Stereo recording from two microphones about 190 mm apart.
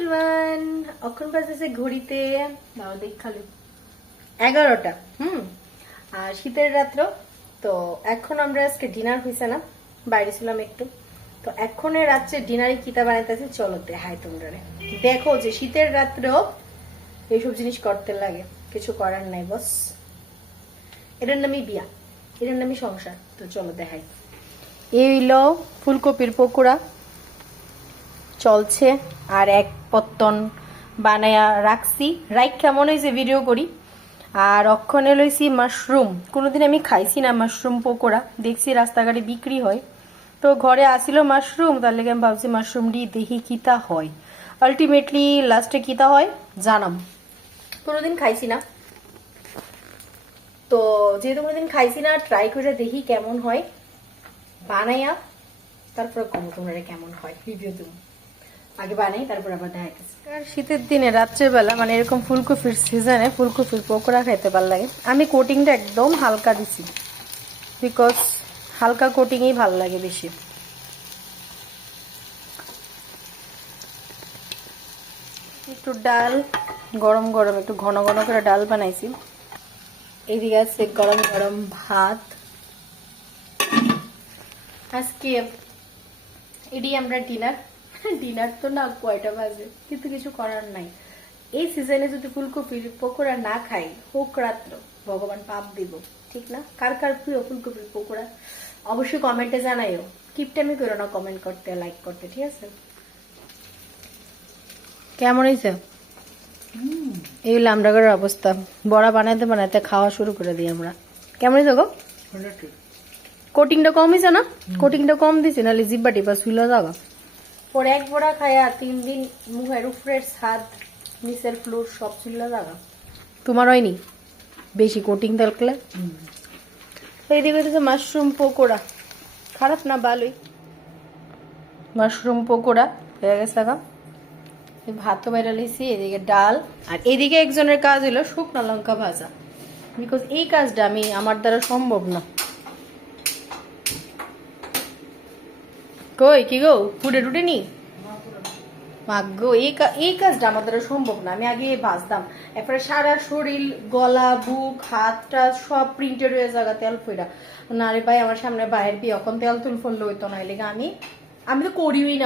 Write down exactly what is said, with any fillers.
এখন বাজতেছে ঘড়িতে খালি এগারোটা। হুম আর শীতের রাত্র তো এখন আমরা আজকে ডিনার হয়েছে না, বাইরে ছিলাম একটু, তো এখন রাত্রে ডিনারে কিতা বানাইতেছে চলো দেখাই তোমরা। দেখো যে শীতের রাত্রেও এইসব জিনিস করতে লাগে, কিছু করার নাই বস, এটার নামই বিয়া, এটার নামই সংসার। তো চলো দেখাই। এই হইল ফুলকপির পকোড়া চলছে, আর এক পত্তন বানায়া রাখছি, রাইখ কেমন হয়েছে ভিডিও করি। আর অক্ষণে লইছি মাশরুম, কোনোদিন আমি খাইছি না মাশরুম পকোড়া, দেখছি রাস্তাঘাটে বিক্রি হয়, তো ঘরে আসিল মাশরুম, তার লেগে আমি ভাবছি মাশরুম দিয়ে দেখি কিতা হয়। আলটিমেটলি লাস্টে কিতা হয় জানাম, কোনোদিন খাইছি না, তো যেহেতু কোনোদিন খাইছি না ট্রাই করে দেখি কেমন হয়, বানাইয়া তারপরে কম তোমরা কেমন হয় রিভিউ দেবো। আগে বানাই তারপর আবার দেখাইতেছি। আর শীতের দিনে রাত্রেবেলা মানে এরকম ফুলকপির সিজনে ফুলকপির পকোড়া খাইতে ভালো লাগে। আমি কোটিংটা একদম হালকা দিছি, বিকজ হালকা কোটিংই ভালো লাগে বেশি। একটু ডাল গরম গরম একটু ঘন ঘন করে ডাল বানাইছি, এইদিকে আছে গরম গরম ভাত। আজকে এটি আমরা ডিনার, ডিনার তো না কয়টা বাজে, কিন্তু কিছু করার নাই। এই সিজনে যদি ফুলকপির পকোড়া না খাই হোক রাত্র, ভগবান পাপ দিব, ঠিক না? কার কার প্রিয় ফুলকপির পকোড়া অবশ্যই কমেন্টে জানাইও, কিপটামি করো না কমেন্ট করতে, লাইক করতে, ঠিক আছে? কেমন হয়েছে? এই হলো আমরা ঘরের অবস্থা, বড়া বানাইতে বানাইতে খাওয়া শুরু করে দিই আমরা। কেমন হয়েছে গো? কোটিংটা কম হয়েছে না? কোটিংটা কম দিছে, নাহলে জিব্বা টিপা শুইলো যাবা। পরে এক বড়া খায়া তিন দিন মুখের উপরের ছাদ নিচের ফ্লোর সব শুইলো যাবা। তোমার হয়নি বেশি কোটিং থাকলে? এইদিকে হচ্ছে মাশরুম পকোড়া, খারাপ না ভালোই। মাশরুম পকোড়া হয়ে গেছে গা, ভাতও বাইরে লিছি, এদিকে ডাল, আর এদিকে একজনের কাজ হলো শুকনো লঙ্কা ভাজা, বিকজ এই কাজটা আমি আমার দ্বারা সম্ভব না। কই কি গো ফুটে টুটে নি ভাগ্য, এই কাজটা আমার দ্বারা সম্ভব না। আমি আগে ভাজতাম, এরপরে সারা শরীর গলা বুক হাত টাত সব প্রিন্টেড হয়ে জায়গা তেল ফেরা। না রে ভাই আমার সামনে বাইরের বিয়ে এখন তেল তুল ফললে হইতো না, এলাকা আমি আমি তো করিই না।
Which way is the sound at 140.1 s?
10° right (ahead or behind).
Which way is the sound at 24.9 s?
10° right (ahead or behind).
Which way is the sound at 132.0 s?
5° left (ahead or behind).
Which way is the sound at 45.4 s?
5° right (ahead or behind).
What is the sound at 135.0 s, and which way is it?
Speech, 5° right (ahead or behind).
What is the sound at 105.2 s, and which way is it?
Speech, 5° left (ahead or behind).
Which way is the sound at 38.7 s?
5° right (ahead or behind).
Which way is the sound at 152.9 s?
5° left (ahead or behind).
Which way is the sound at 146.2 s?
5° left (ahead or behind).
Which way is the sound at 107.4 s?
5° left (ahead or behind).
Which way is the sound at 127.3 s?
10° right (ahead or behind).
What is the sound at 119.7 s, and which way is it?
Speech, 10° left (ahead or behind).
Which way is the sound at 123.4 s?
Centre (ahead or behind).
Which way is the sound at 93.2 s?
10° left (ahead or behind).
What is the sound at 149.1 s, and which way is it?
Speech, centre (ahead or behind).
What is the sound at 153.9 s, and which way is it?
A woman's voice, 20° left (ahead or behind).